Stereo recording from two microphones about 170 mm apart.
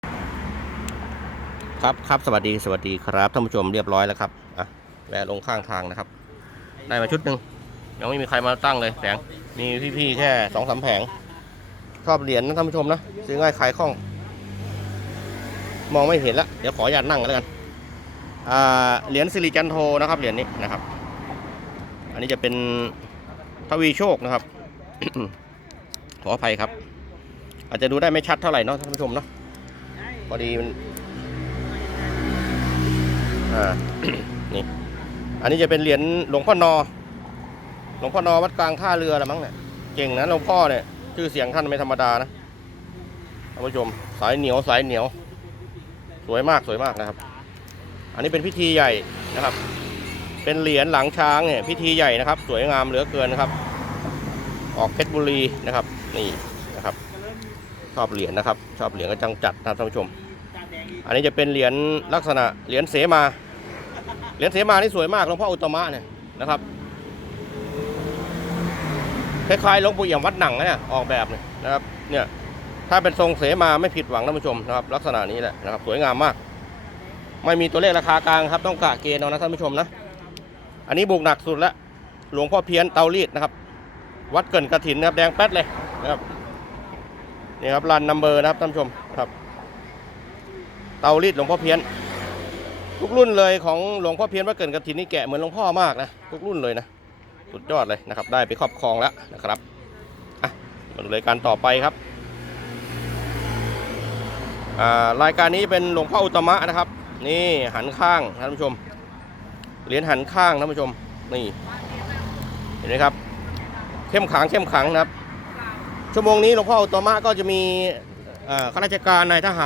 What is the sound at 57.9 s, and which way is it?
Speech, 10° right (ahead or behind).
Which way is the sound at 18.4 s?
25° right (ahead or behind).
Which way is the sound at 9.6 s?
20° right (ahead or behind).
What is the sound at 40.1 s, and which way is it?
Speech, centre (ahead or behind).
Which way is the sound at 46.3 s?
Centre (ahead or behind).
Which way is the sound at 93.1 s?
5° right (ahead or behind).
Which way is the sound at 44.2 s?
Centre (ahead or behind).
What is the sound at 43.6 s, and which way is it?
Speech, 15° left (ahead or behind).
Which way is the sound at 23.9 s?
Centre (ahead or behind).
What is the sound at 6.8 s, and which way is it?
Speech, 5° right (ahead or behind).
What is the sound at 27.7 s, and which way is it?
Speech, centre (ahead or behind).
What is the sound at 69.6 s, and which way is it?
Speech, 10° right (ahead or behind).